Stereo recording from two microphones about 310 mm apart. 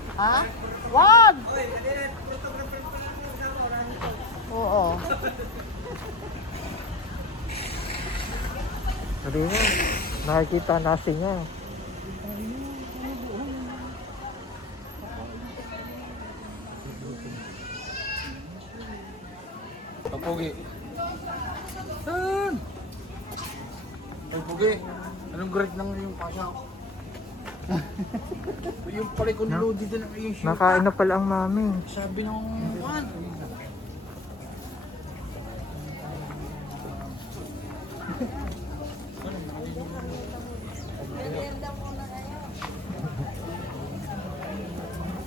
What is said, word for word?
Ha? Wag! Oo. Sabi mo, nakikita nasi niya. Pugi. Saan? Ay, Pugi. Anong grade nang yung pasya? Yung palikon na loaded din ang yung shoot. Nakain na pala ang mami. Sabi nung one.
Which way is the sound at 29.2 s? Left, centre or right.
Centre.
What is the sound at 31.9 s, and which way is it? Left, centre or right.
Speech, centre.